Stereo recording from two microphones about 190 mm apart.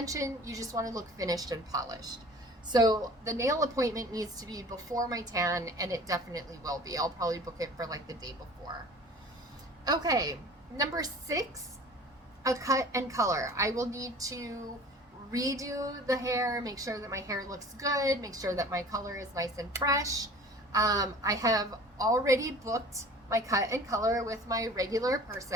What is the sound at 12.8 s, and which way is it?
Speech, 15° right (ahead or behind).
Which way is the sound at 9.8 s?
20° right (ahead or behind).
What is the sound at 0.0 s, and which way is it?
A woman's voice, 15° right (ahead or behind).